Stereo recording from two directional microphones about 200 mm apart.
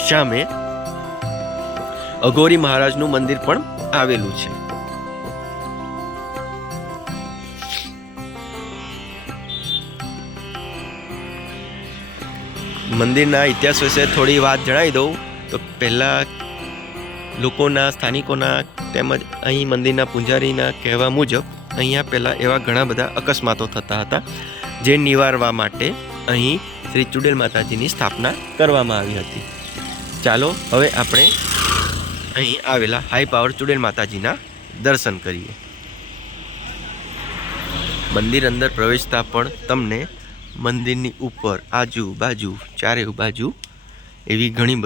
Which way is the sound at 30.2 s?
25° right (ahead or behind).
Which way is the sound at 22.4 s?
Centre (ahead or behind).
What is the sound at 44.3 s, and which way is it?
Speech, 15° right (ahead or behind).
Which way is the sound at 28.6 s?
30° right (ahead or behind).